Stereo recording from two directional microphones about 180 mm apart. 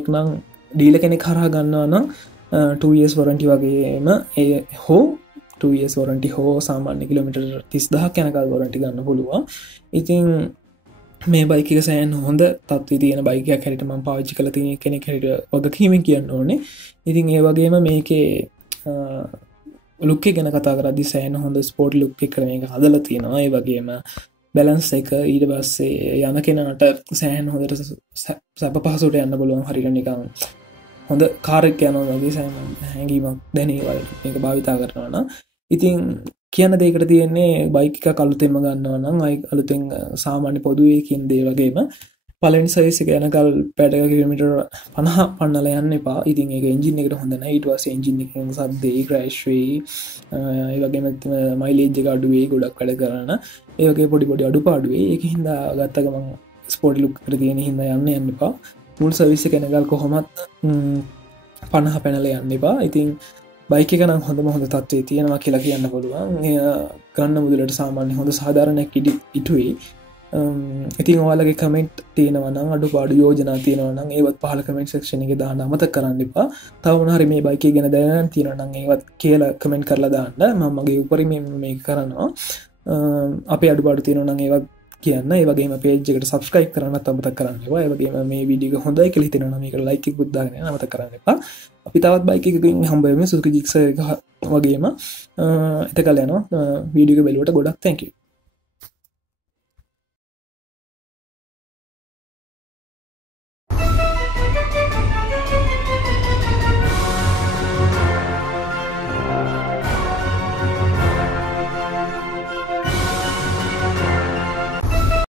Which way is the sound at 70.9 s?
25° right (ahead or behind).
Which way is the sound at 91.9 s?
25° right (ahead or behind).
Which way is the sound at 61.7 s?
25° right (ahead or behind).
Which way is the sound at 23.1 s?
40° right (ahead or behind).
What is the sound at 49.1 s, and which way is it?
Speech, 25° right (ahead or behind).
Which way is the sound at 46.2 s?
30° right (ahead or behind).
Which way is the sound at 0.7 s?
25° right (ahead or behind).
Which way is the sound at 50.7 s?
35° right (ahead or behind).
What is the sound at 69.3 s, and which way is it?
Speech, 30° right (ahead or behind).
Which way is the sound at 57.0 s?
30° right (ahead or behind).